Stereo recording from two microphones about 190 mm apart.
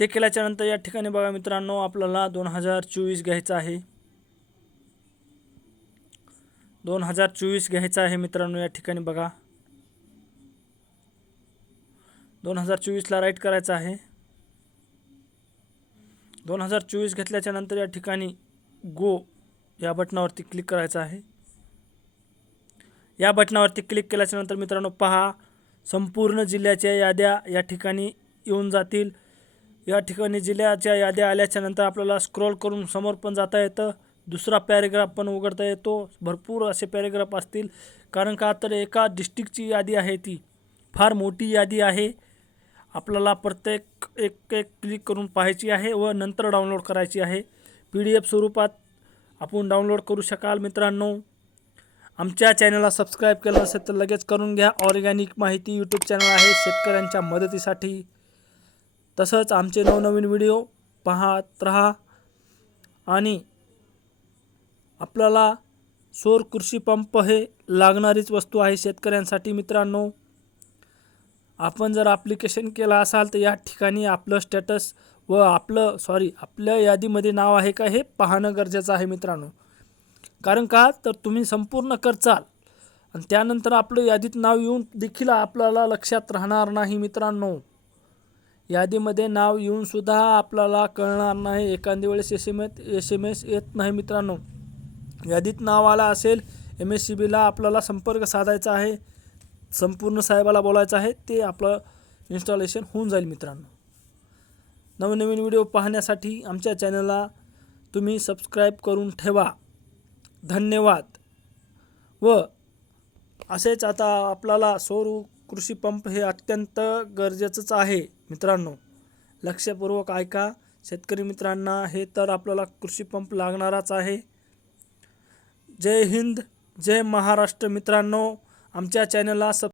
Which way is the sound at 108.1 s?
30° left (ahead or behind).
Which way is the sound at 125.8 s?
20° left (ahead or behind).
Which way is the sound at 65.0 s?
30° left (ahead or behind).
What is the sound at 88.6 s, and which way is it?
Speech, 25° left (ahead or behind).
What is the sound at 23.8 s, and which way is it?
Speech, 10° left (ahead or behind).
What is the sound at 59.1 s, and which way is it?
Speech, 30° left (ahead or behind).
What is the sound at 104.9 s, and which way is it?
Speech, 25° left (ahead or behind).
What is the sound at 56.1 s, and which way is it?
Speech, centre (ahead or behind).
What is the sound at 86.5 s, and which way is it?
Speech, 20° left (ahead or behind).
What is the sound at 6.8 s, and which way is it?
Speech, centre (ahead or behind).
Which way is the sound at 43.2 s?
5° left (ahead or behind).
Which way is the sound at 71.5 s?
30° left (ahead or behind).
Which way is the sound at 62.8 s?
30° left (ahead or behind).